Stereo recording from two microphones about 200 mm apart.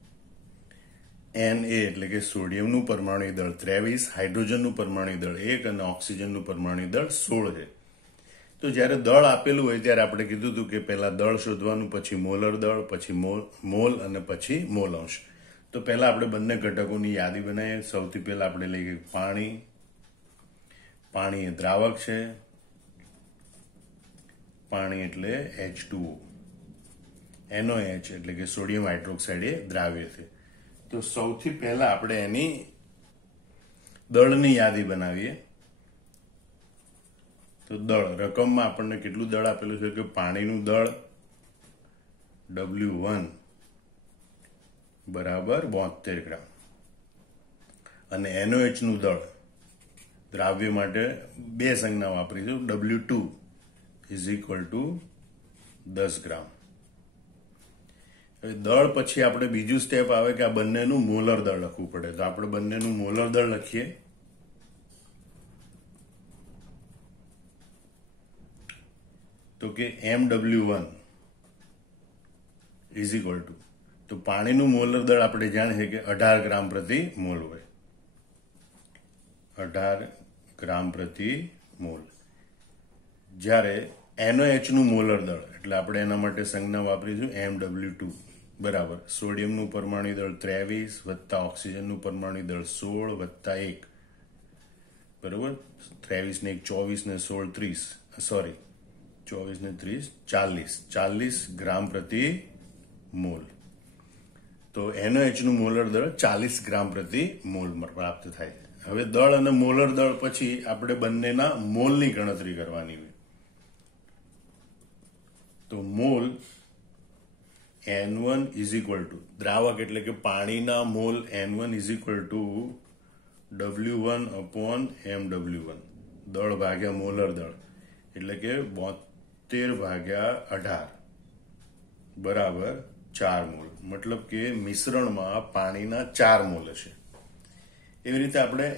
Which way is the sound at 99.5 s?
55° left (ahead or behind).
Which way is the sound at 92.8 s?
55° left (ahead or behind).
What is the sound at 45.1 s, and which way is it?
Speech, 55° left (ahead or behind).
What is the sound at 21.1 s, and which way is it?
A man's voice, 55° left (ahead or behind).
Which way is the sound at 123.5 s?
55° left (ahead or behind).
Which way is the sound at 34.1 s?
55° left (ahead or behind).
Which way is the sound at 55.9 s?
55° left (ahead or behind).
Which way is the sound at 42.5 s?
55° left (ahead or behind).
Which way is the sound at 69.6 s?
55° left (ahead or behind).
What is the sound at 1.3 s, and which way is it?
Speech, 50° left (ahead or behind).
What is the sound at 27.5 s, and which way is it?
Speech, 55° left (ahead or behind).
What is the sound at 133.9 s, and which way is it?
Speech, 50° left (ahead or behind).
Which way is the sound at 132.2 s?
50° left (ahead or behind).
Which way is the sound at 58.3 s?
55° left (ahead or behind).